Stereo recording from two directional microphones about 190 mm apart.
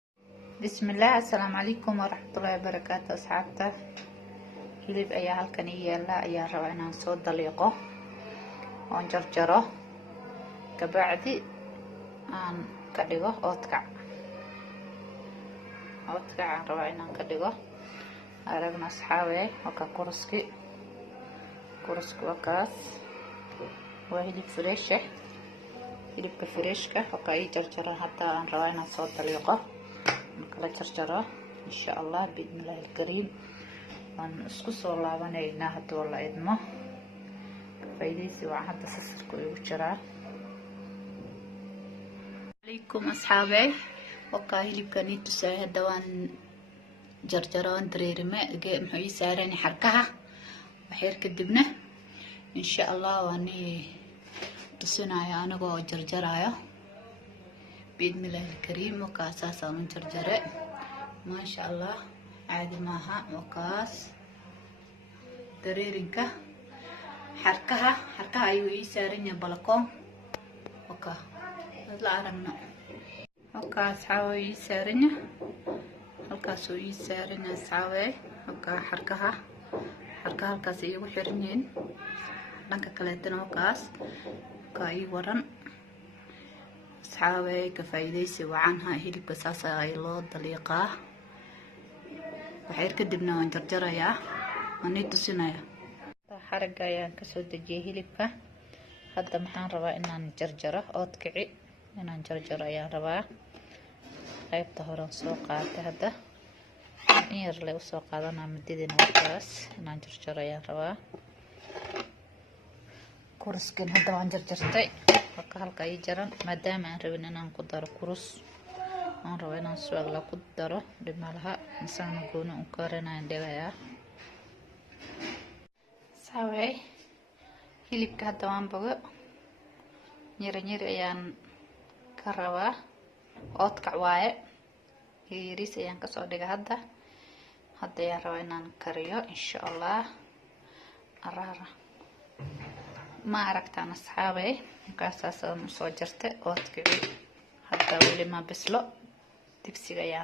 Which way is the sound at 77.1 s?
20° left (ahead or behind).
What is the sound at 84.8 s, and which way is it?
A woman's voice, 15° left (ahead or behind).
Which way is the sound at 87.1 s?
15° left (ahead or behind).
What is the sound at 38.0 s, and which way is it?
A woman's voice, 10° left (ahead or behind).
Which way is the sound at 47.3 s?
25° left (ahead or behind).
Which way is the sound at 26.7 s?
40° right (ahead or behind).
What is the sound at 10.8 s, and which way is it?
A woman's voice, 5° left (ahead or behind).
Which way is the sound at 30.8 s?
25° right (ahead or behind).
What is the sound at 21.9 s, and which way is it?
A woman's voice, 20° right (ahead or behind).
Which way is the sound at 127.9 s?
Centre (ahead or behind).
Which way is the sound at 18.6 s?
15° right (ahead or behind).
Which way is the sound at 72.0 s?
15° left (ahead or behind).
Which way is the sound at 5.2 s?
Centre (ahead or behind).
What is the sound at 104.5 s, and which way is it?
A woman's voice, centre (ahead or behind).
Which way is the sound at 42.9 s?
10° left (ahead or behind).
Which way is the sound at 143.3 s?
Centre (ahead or behind).